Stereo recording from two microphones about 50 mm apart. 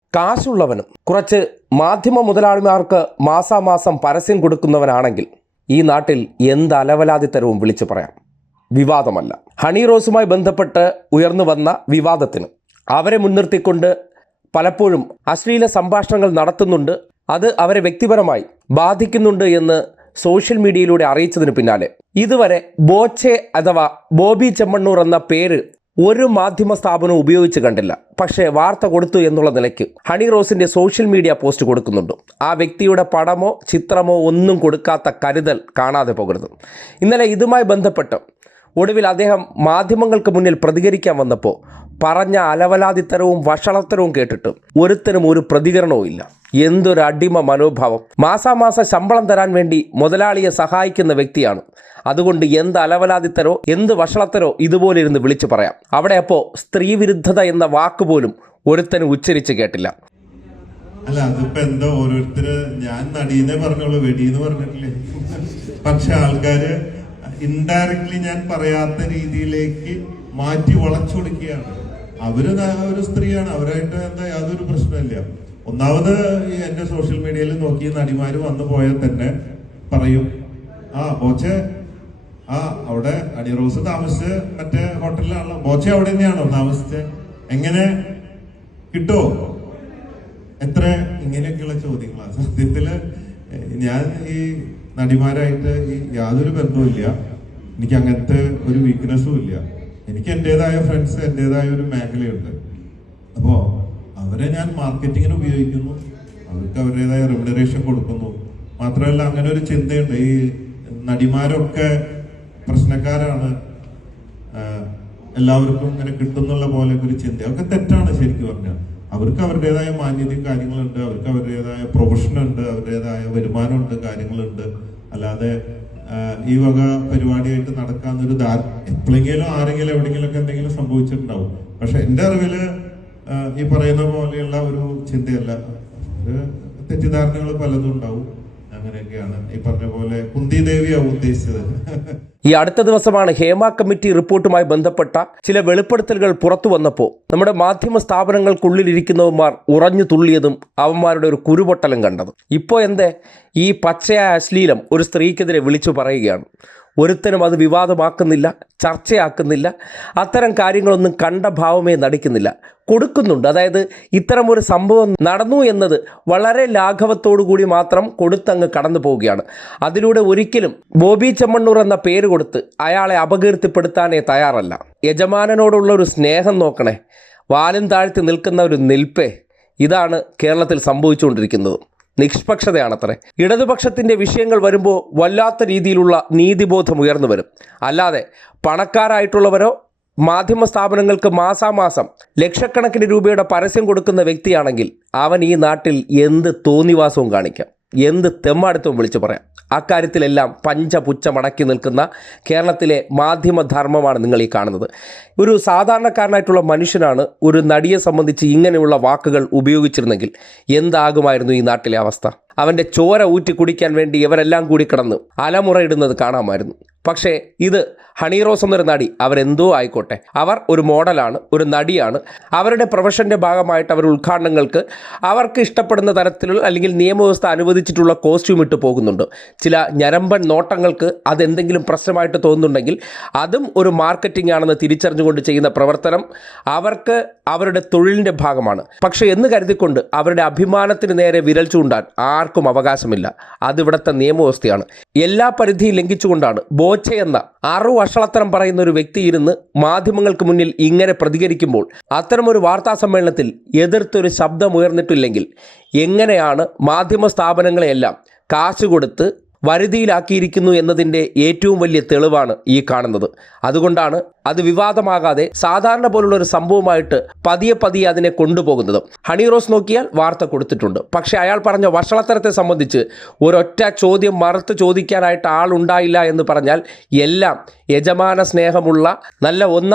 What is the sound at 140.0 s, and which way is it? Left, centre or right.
A man's voice, centre.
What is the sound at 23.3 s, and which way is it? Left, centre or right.
Speech, left.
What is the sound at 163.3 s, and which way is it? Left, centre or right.
Speech, left.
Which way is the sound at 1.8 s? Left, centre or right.
Left.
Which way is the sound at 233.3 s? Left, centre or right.
Left.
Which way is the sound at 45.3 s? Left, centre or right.
Left.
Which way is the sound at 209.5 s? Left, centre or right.
Left.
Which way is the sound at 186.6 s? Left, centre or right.
Left.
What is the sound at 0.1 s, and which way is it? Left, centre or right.
Speech, left.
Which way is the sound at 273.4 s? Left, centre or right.
Left.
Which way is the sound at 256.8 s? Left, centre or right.
Left.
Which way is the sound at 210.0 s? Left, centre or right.
Left.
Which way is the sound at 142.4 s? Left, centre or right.
Left.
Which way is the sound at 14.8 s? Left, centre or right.
Left.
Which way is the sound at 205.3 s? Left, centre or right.
Left.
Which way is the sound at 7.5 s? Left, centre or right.
Left.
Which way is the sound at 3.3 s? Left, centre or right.
Left.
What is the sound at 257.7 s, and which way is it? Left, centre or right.
Speech, centre.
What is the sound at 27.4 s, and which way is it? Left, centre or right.
Speech, left.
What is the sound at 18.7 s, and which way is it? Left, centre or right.
Speech, left.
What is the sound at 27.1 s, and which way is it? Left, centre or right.
Speech, left.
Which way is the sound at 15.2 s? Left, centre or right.
Left.